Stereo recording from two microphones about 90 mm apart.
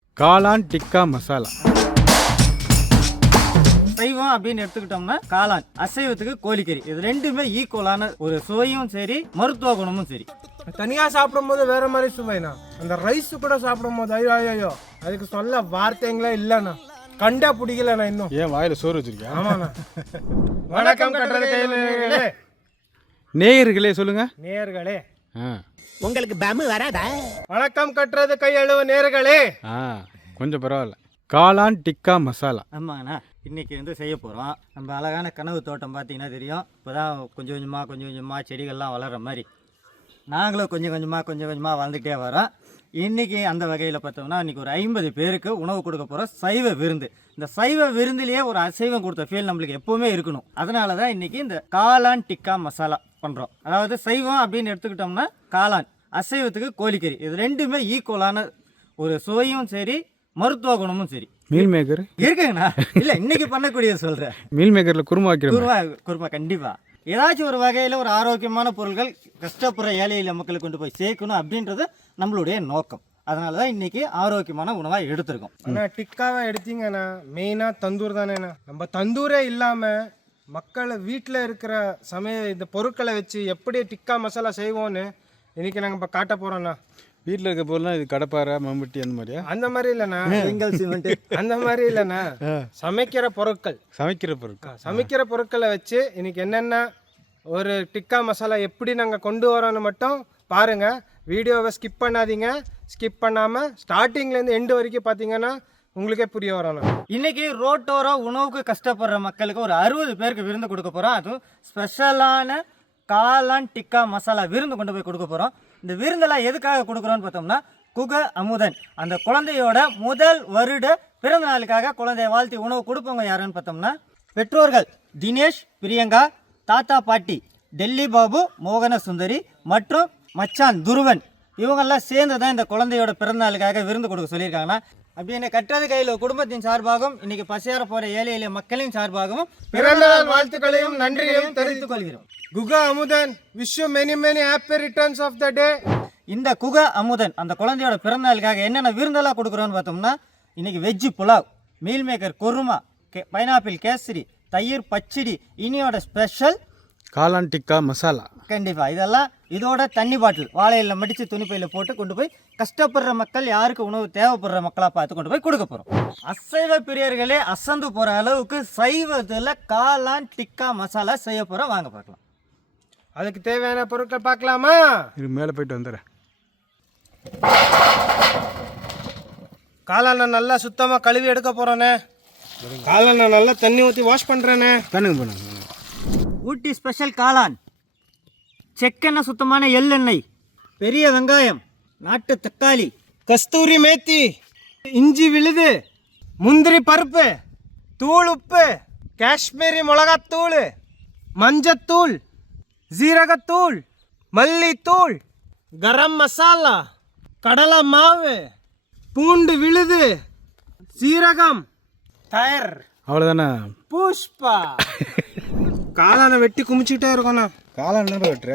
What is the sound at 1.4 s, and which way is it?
Drum, centre (ahead or behind).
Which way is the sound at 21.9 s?
15° right (ahead or behind).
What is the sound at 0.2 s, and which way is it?
Speech, 10° right (ahead or behind).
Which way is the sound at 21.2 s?
15° right (ahead or behind).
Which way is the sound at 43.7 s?
30° right (ahead or behind).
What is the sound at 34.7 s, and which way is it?
A man's voice, 30° right (ahead or behind).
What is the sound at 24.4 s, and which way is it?
Speech, 10° left (ahead or behind).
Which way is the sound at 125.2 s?
25° right (ahead or behind).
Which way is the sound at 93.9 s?
10° right (ahead or behind).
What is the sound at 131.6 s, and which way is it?
A man's voice, 35° right (ahead or behind).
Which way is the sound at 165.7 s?
5° right (ahead or behind).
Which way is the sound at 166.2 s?
20° right (ahead or behind).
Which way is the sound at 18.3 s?
10° left (ahead or behind).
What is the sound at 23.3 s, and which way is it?
Speech, centre (ahead or behind).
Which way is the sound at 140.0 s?
Centre (ahead or behind).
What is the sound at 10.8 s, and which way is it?
Speech, 15° left (ahead or behind).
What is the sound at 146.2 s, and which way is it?
A man's voice, 30° right (ahead or behind).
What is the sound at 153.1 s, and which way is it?
A man's voice, 25° right (ahead or behind).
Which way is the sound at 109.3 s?
10° right (ahead or behind).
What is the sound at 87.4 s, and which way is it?
A man's voice, 5° left (ahead or behind).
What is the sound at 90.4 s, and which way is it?
Speech, 45° right (ahead or behind).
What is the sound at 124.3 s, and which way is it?
Speech, 40° right (ahead or behind).